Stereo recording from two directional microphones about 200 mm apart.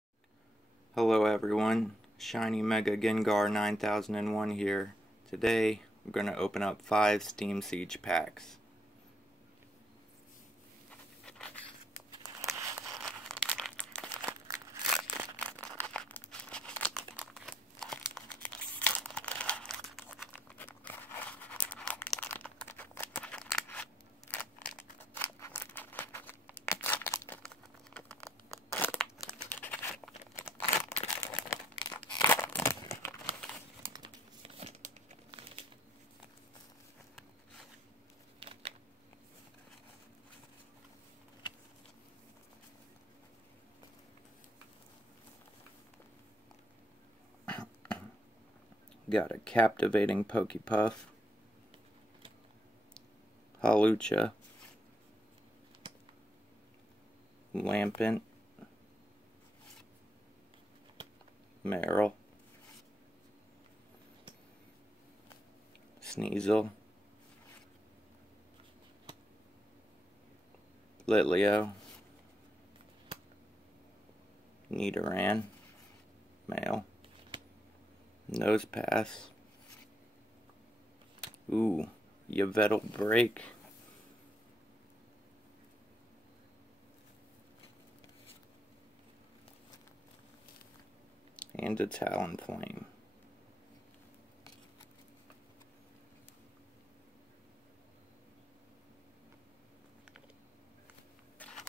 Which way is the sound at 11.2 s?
5° left (ahead or behind).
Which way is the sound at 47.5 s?
5° left (ahead or behind).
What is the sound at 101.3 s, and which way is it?
Single-lens reflex camera, 5° left (ahead or behind).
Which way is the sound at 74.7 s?
5° left (ahead or behind).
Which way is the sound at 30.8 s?
15° left (ahead or behind).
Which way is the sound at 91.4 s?
5° left (ahead or behind).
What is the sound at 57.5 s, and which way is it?
Speech, 5° left (ahead or behind).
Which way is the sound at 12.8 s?
Centre (ahead or behind).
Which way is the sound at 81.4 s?
5° left (ahead or behind).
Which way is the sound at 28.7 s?
10° left (ahead or behind).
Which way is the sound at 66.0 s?
5° left (ahead or behind).